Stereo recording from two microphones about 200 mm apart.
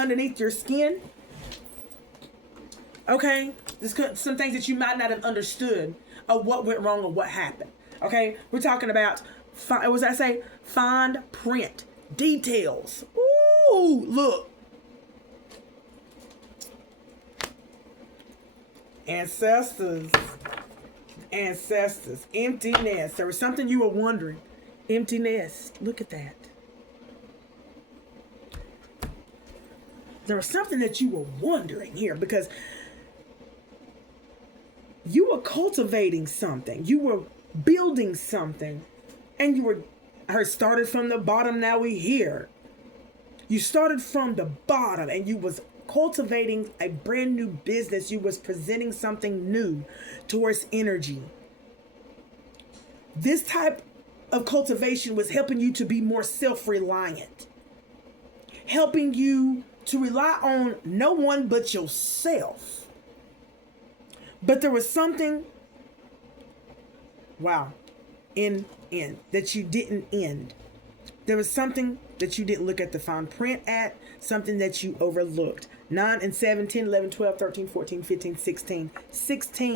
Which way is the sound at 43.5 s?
55° right (ahead or behind).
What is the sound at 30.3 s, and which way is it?
Speech, 50° right (ahead or behind).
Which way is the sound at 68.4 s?
60° right (ahead or behind).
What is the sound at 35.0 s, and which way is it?
A woman's voice, 55° right (ahead or behind).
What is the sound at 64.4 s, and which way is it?
Speech, 60° right (ahead or behind).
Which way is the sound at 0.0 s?
60° right (ahead or behind).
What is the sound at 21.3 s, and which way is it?
A woman's voice, 60° right (ahead or behind).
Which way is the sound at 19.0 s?
60° right (ahead or behind).